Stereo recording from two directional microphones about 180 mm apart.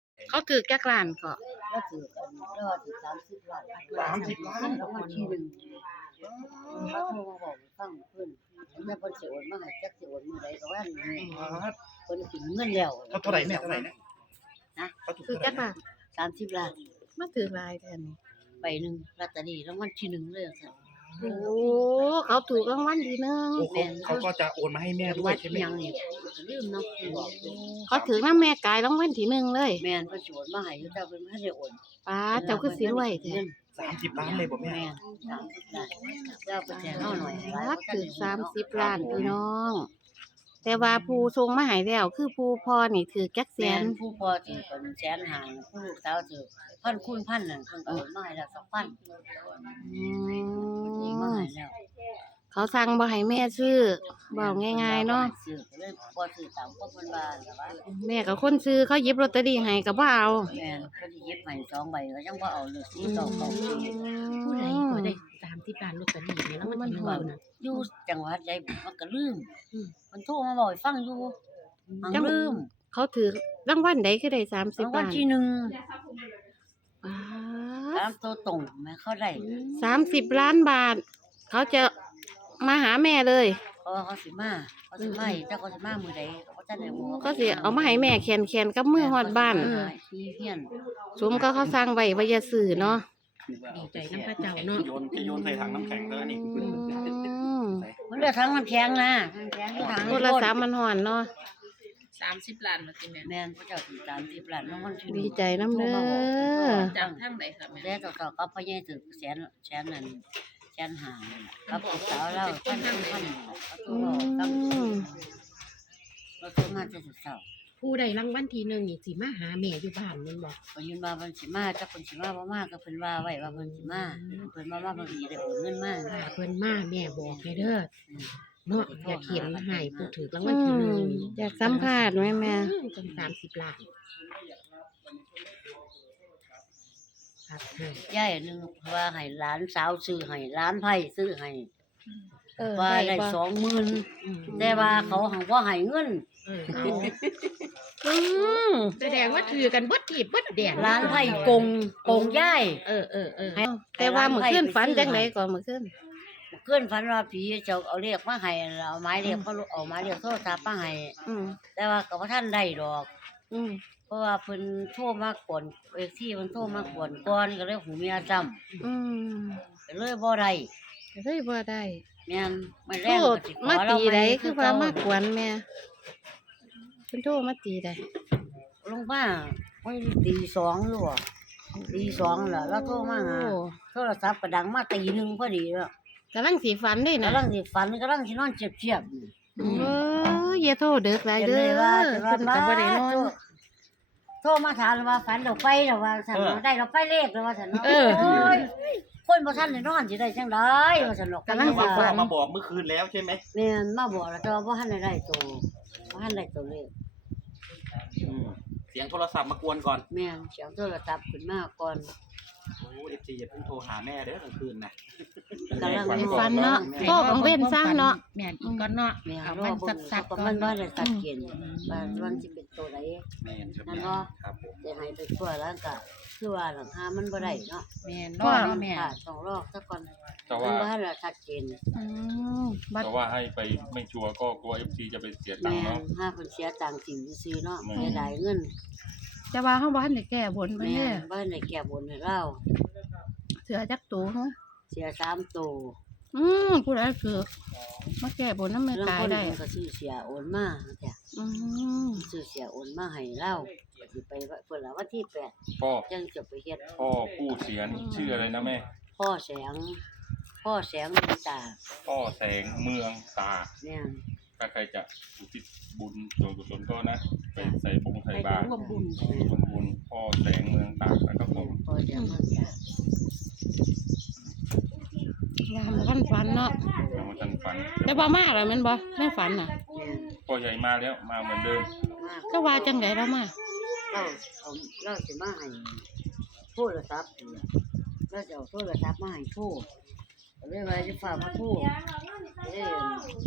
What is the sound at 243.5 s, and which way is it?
Speech, 15° left (ahead or behind).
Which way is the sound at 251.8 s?
15° left (ahead or behind).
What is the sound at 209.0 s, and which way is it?
Speech, 20° right (ahead or behind).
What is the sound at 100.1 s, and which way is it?
Speech, 5° left (ahead or behind).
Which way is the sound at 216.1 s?
20° left (ahead or behind).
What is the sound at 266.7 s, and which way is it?
Speech, 35° right (ahead or behind).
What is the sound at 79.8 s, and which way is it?
A woman's voice, 5° right (ahead or behind).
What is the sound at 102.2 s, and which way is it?
Speech, 65° right (ahead or behind).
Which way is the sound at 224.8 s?
5° right (ahead or behind).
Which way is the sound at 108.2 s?
5° right (ahead or behind).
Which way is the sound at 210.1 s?
Centre (ahead or behind).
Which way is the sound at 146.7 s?
60° right (ahead or behind).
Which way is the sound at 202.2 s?
15° right (ahead or behind).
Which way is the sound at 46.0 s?
Centre (ahead or behind).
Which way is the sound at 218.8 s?
60° left (ahead or behind).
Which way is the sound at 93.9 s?
55° left (ahead or behind).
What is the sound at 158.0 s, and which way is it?
A woman's voice, centre (ahead or behind).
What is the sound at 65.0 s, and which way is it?
Speech, 55° left (ahead or behind).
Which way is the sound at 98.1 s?
5° right (ahead or behind).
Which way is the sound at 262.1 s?
30° right (ahead or behind).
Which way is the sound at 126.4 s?
60° left (ahead or behind).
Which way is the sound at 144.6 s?
Centre (ahead or behind).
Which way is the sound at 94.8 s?
25° right (ahead or behind).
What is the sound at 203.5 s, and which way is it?
Speech, centre (ahead or behind).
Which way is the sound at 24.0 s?
40° right (ahead or behind).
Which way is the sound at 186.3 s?
30° left (ahead or behind).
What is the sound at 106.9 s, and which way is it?
A woman's voice, 65° right (ahead or behind).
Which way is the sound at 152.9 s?
60° left (ahead or behind).